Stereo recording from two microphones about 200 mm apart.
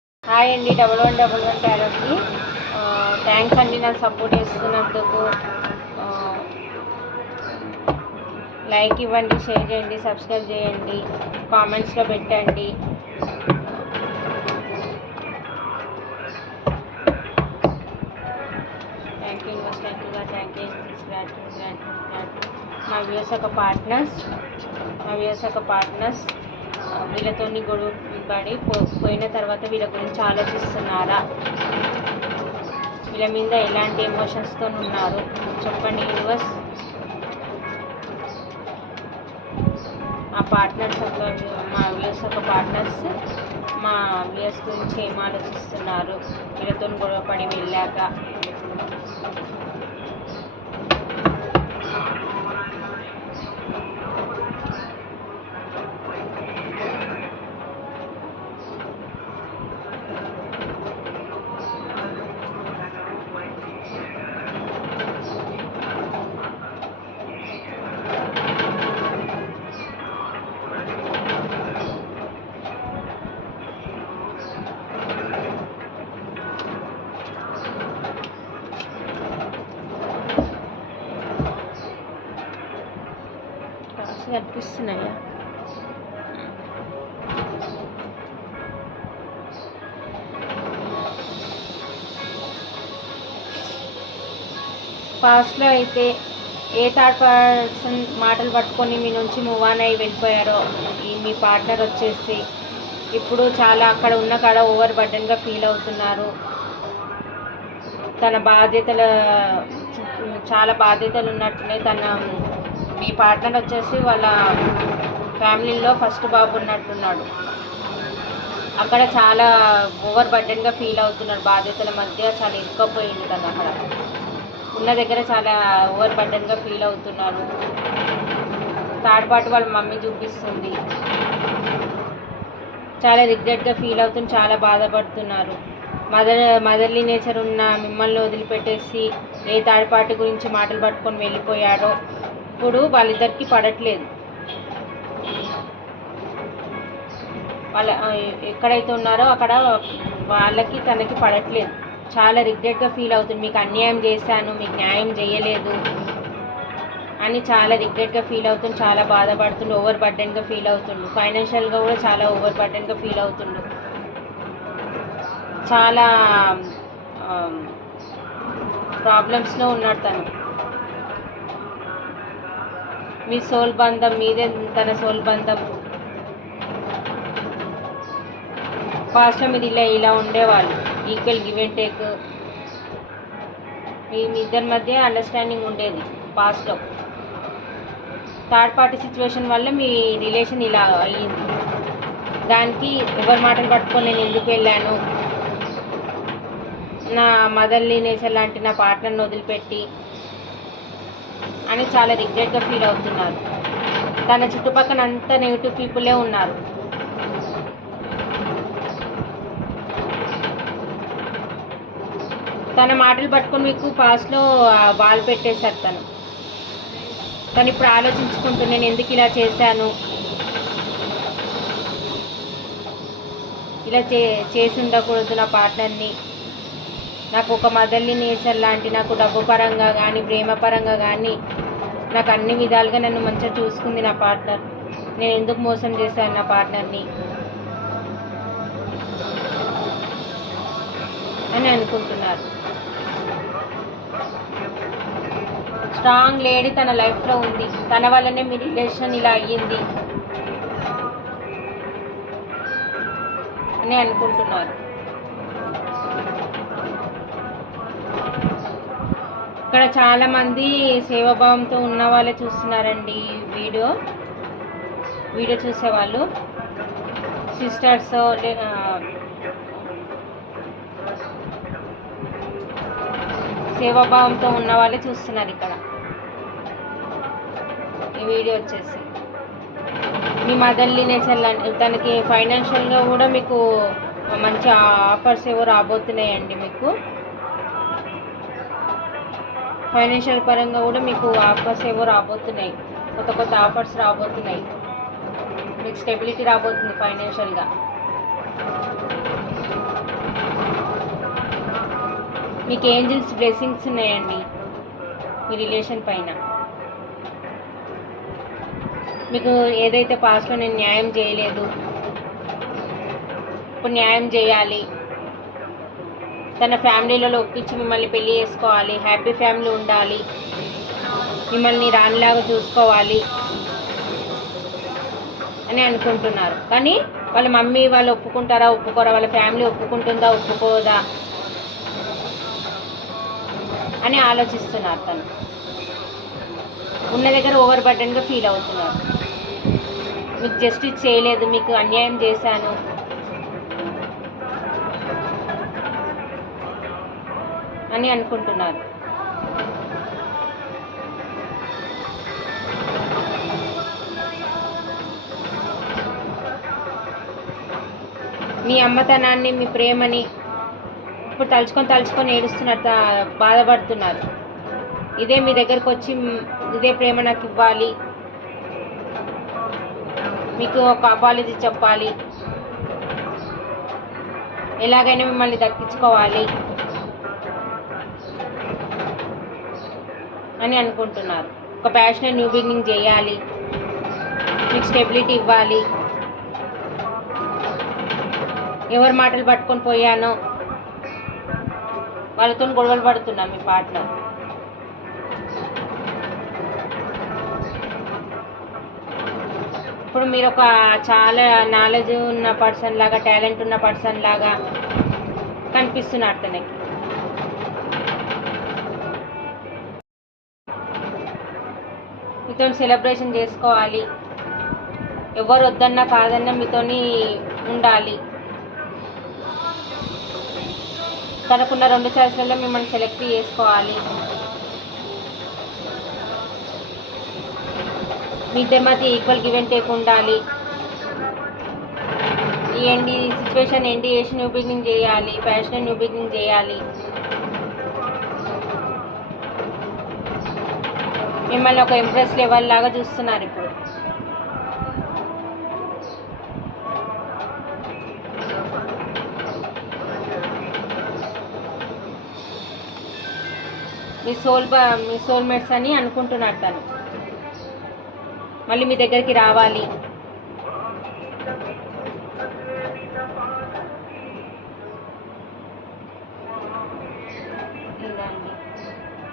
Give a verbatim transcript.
Hi అండి, double one double one టారోకి thanks అండి. నాకు సపోర్ట్ చేస్తున్నందుకు లైక్ ఇవ్వండి, షేర్ చేయండి, సబ్స్క్రైబ్ చేయండి, కామెంట్స్లో పెట్టండి. Thank you universe, thank you thank you gratitude gratitude gratitude. మా వ్యూవర్స్ యొక్క పార్ట్నర్స్ మా వ్యూవర్స్ యొక్క పార్ట్నర్స్ వీళ్ళతో గొడవ పడి పోయిన తర్వాత వీళ్ళ గురించి ఆలోచిస్తున్నారా? వీళ్ళ మీద ఎలాంటి ఎమోషన్స్తో ఉన్నారు చెప్పండి యూనివర్స్. మా పార్ట్నర్స్ మా వ్యూవర్స్ యొక్క పార్ట్నర్స్ మా వ్యూవర్స్ గురించి ఏం ఆలోచిస్తున్నారు వీళ్ళతో గొడవ పడి వెళ్ళాక? కనిపిస్తున్నాయా? పాస్ట్లో అయితే ఏ థర్డ్ పర్సన్ మాటలు పట్టుకొని మీ నుంచి మూవ్ ఆన్ అయ్యి వెళ్ళిపోయారో ఈ మీ పార్ట్నర్ వచ్చేసి ఇప్పుడు చాలా అక్కడ ఉన్న కాడ ఓవర్ బర్డెన్గా ఫీల్ అవుతున్నారు. తన బాధ్యతల చాలా బాధ్యతలు ఉన్నట్టునే తన మీ పార్ట్నర్ వచ్చేసి వాళ్ళ ఫ్యామిలీలో ఫస్ట్ బాబు ఉన్నట్టున్నాడు. అక్కడ చాలా ఓవర్ బర్డెన్గా ఫీల్ అవుతున్నాడు. బాధ్యతల మధ్య చాలా ఇరుక్కపోయింది కదా, అక్కడ ఉన్న దగ్గర చాలా ఓవర్ బర్డెన్గా ఫీల్ అవుతున్నారు. థర్డ్ పార్టీ వాళ్ళ మమ్మీ చూపిస్తుంది. చాలా రిగ్రెట్గా ఫీల్ అవుతుంది, చాలా బాధపడుతున్నారు. మదర్ మదర్లీ నేచర్ ఉన్న మిమ్మల్ని వదిలిపెట్టేసి ఏ థర్డ్ పార్టీ గురించి మాటలు పట్టుకొని వెళ్ళిపోయారో ఇప్పుడు వాళ్ళిద్దరికి పడట్లేదు. వాళ్ళ ఎక్కడైతే ఉన్నారో అక్కడ వాళ్ళకి తనకి పడట్లేదు. చాలా రిగ్రెట్గా ఫీల్ అవుతుంది. మీకు అన్యాయం చేశాను, మీకు న్యాయం చేయలేదు అని చాలా రిగ్రెట్గా ఫీల్ అవుతుంది, చాలా బాధపడుతుండు, ఓవర్ బర్డెన్గా ఫీల్ అవుతుండు. ఫైనాన్షియల్గా కూడా చాలా ఓవర్ బర్డెన్గా ఫీల్ అవుతుండు. చాలా ప్రాబ్లమ్స్లో ఉన్నాడు తను. మీ సోల్ బంధం మీదే తన సోల్ బంధం. పాస్ట్లో మీరు ఇలా ఇలా ఉండేవాళ్ళు, ఈక్వల్ గివ్ అండ్ టేక్, మీ ఇద్దరి మధ్య అండర్స్టాండింగ్ ఉండేది పాస్ట్లో. థర్డ్ పార్టీ సిచ్యువేషన్ వల్ల మీ రిలేషన్ ఇలా అయ్యింది. దానికి ఎవరి మాటలు పట్టుకొని నేను ఎందుకు వెళ్ళాను, నా మదర్లీ నేచర్ లాంటి నా పార్ట్నర్ని వదిలిపెట్టి అని చాలా రిగ్రెట్గా ఫీల్ అవుతున్నారు. తన చుట్టుపక్కల అంతా నెగిటివ్ పీపులే ఉన్నారు. తన మాటలు పట్టుకొని మీకు పాస్ట్లో బాల్ పెట్టేశారు తను. తను ఇప్పుడు ఆలోచించుకుంటూ నేను ఎందుకు ఇలా చేశాను, ఇలా చే చేసి ఉండకూడదు నా పార్ట్నర్ని. నాకు ఒక మదర్లీ నేచర్ లాంటి, నాకు డబ్బు పరంగా కానీ ప్రేమ పరంగా కానీ నాకు అన్ని విధాలుగా నన్ను మంచిగా చూసుకుంది నా పార్ట్నర్. నేను ఎందుకు మోసం చేశాను నా పార్ట్నర్ని అని అనుకుంటున్నారు. స్ట్రాంగ్ లేడీ తన లైఫ్లో ఉంది. తన వల్లనే మీ రిలేషన్ ఇలా అయ్యింది అని అనుకుంటున్నారు. ఇక్కడ చాలామంది సేవాభావంతో ఉన్న వాళ్ళే చూస్తున్నారండి వీడియో వీడియో చూసేవాళ్ళు. సిస్టర్స్ సేవాభావంతో ఉన్న వాళ్ళే చూస్తున్నారు ఇక్కడ ఈ వీడియో వచ్చేసి. మీ మదర్లీ నేచర్ తనకి ఫైనాన్షియల్గా కూడా మీకు మంచి ఆఫర్స్ ఏవో రాబోతున్నాయండి. మీకు ఫైనాన్షియల్ పరంగా కూడా మీకు ఆఫర్స్ ఏవో రాబోతున్నాయి. కొత్త కొత్త ఆఫర్స్ రాబోతున్నాయి. మీకు స్టెబిలిటీ రాబోతుంది ఫైనాన్షియల్గా. మీకు ఏంజిల్స్ బ్లెస్సింగ్స్ ఉన్నాయండి మీ రిలేషన్ పైన. మీకు ఏదైతే పాస్ట్లో నేను న్యాయం చేయలేదు ఇప్పుడు న్యాయం చేయాలి, తన ఫ్యామిలీలలో ఒప్పించి మిమ్మల్ని పెళ్లి చేసుకోవాలి, హ్యాపీ ఫ్యామిలీ ఉండాలి, మిమ్మల్ని రానిలాగా చూసుకోవాలి అని అనుకుంటున్నారు. కానీ వాళ్ళ మమ్మీ వాళ్ళు ఒప్పుకుంటారా ఒప్పుకోరా, వాళ్ళ ఫ్యామిలీ ఒప్పుకుంటుందా ఒప్పుకోదా అని ఆలోచిస్తున్నారు. తను ఉన్న దగ్గర ఓవర్ బర్డెన్గా ఫీల్ అవుతున్నారు. మీకు జస్టిస్ చేయలేదు, మీకు అన్యాయం చేశాను, అని అనుకుంటున్నారు. మీ అమ్మతనాన్ని మీ ప్రేమని ఇప్పుడు తలుచుకొని తలుచుకొని ఏడుస్తున్నారు, బాధపడుతున్నారు. ఇదే మీ దగ్గరకు వచ్చి ఇదే ప్రేమ నాకు ఇవ్వాలి, మీకు ఒక అపాలజీ చెప్పాలి, ఎలాగైనా మిమ్మల్ని దక్కించుకోవాలి అని అనుకుంటున్నారు. ఒక ప్యాషనల్ న్యూ బిగినింగ్ చేయాలి, మీకు స్టెబిలిటీ ఇవ్వాలి, ఎవరి మాటలు పట్టుకొని పోయానో వాళ్ళతో గొడవలు పడుతున్నారు మీ పార్ట్నర్. ఇప్పుడు మీరు ఒక చాలా నాలెడ్జ్ ఉన్న పర్సన్ లాగా, టాలెంట్ ఉన్న పర్సన్ లాగా కనిపిస్తున్నారు తనకి. మీతో సెలబ్రేషన్ చేసుకోవాలి, ఎవరు వద్దన్నా కాదన్నా మీతోని ఉండాలి. తనకున్న రెండు ఛాయిస్లలో మిమ్మల్ని సెలెక్ట్ చేసుకోవాలి. మీ ఇద్దరి మధ్య ఈక్వల్ గివ్ అండ్ టేక్ ఉండాలి. ఈ ఎండి సిచ్యువేషన్ ఎండి చేసి న్యూ బిగినింగ్ చేయాలి, ప్యాషన్ న్యూ బిగినింగ్ చేయాలి. మిమ్మల్ని ఒక ఇంప్రెస్ లెవెల్ లాగా చూస్తున్నారు ఇప్పుడు. మీ సోల్ మీ సోల్మేట్స్ అని అనుకుంటున్నాడు తను. మళ్ళీ మీ దగ్గరికి రావాలి,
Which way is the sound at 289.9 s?
45° left (ahead or behind).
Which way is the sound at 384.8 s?
40° left (ahead or behind).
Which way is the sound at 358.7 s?
40° left (ahead or behind).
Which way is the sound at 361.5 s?
40° left (ahead or behind).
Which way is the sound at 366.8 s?
40° left (ahead or behind).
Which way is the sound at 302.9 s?
45° left (ahead or behind).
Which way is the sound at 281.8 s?
40° left (ahead or behind).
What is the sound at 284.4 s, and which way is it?
A woman's voice, 40° left (ahead or behind).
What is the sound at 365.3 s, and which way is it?
A woman's voice, 45° left (ahead or behind).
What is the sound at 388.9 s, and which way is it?
A woman's voice, 45° left (ahead or behind).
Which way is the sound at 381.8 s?
45° left (ahead or behind).